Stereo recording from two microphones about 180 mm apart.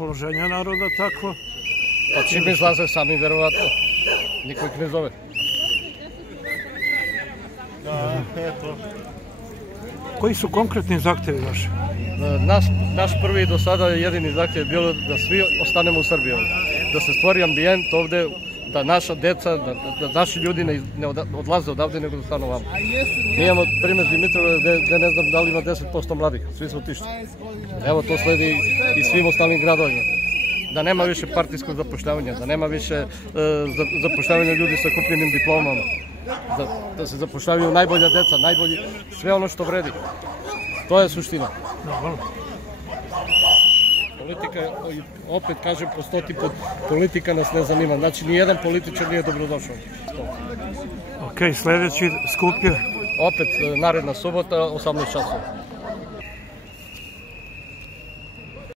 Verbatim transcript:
Položenja naroda takvo. Pa čim izlaze sami, verovatno. Niko ih ne zove. Da, eto. Koji su konkretni zahtjevi vaši? Naš, naš prvi do sada jedini zahtjev je bilo da svi ostanemo u Srbiji. Da se stvori ambijent ovde, da naša deca, da, da naši ljudi ne, ne odlaze odavde, nego da stanu ovamo. Mi imamo primjer Dimitrova gde ne znam da li ima deset posto mladih, svi su otišli. Evo to sledi i svim ostalim gradovima. Da nema više partijskog zapošljavanja, da nema više e, zapošljavanja ljudi sa kupljenim diplomama. Da, da se zapošljavaju najbolja deca, najbolji, sve ono što vredi. To je suština. Politika, opet kažem po stoti put, politika nas ne zanima. Znači, nijedan političar nije dobrodošao. Ok, sljedeći skup je? Opet, naredna subota, osamnaest časova.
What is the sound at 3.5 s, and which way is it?
Speech, 65° left (ahead or behind).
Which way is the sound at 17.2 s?
10° left (ahead or behind).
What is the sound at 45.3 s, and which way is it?
Speech, 75° left (ahead or behind).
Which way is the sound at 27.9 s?
30° left (ahead or behind).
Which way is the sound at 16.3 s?
55° right (ahead or behind).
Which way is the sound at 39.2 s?
15° left (ahead or behind).